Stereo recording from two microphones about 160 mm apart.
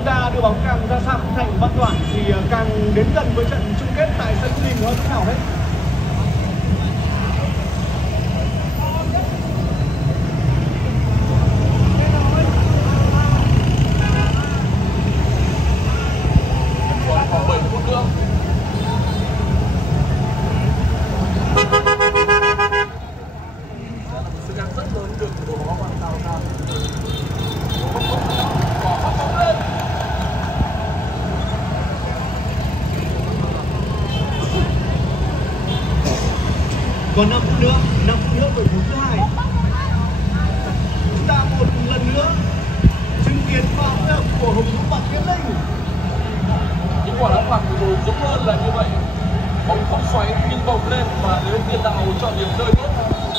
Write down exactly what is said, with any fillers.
Ta đưa bóng càng ra xa khung thành Văn Toản thì càng đến gần với trận chung kết tại sân Lìn hơn lúc nào hết. Khoảng bảy phút nữa. Sự gắng rất lớn được của đội bóng Văn tạo ra. Còn năm phút nữa, năm phút nữa đội bóng thứ hai. Chúng ta một lần nữa chứng kiến pha phối hợp của Hùng Dũng và Tiến Linh. Những quả đá phạt vừa rồi giống hơn là như vậy. Bóng không xoáy nhưng vòng lên và nếu tiền đạo chọn điểm rơi tốt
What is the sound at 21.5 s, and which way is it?
Vehicle, 30° right (ahead or behind).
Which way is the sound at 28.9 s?
5° left (ahead or behind).